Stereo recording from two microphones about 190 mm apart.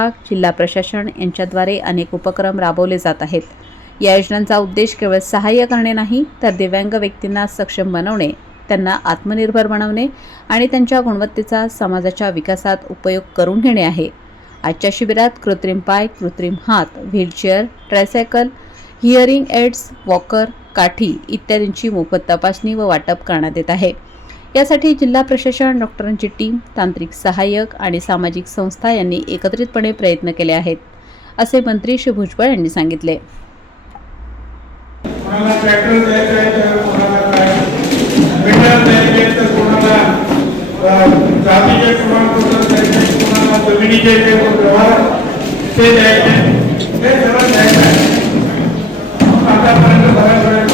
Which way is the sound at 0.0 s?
10° left (ahead or behind).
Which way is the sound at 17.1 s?
15° left (ahead or behind).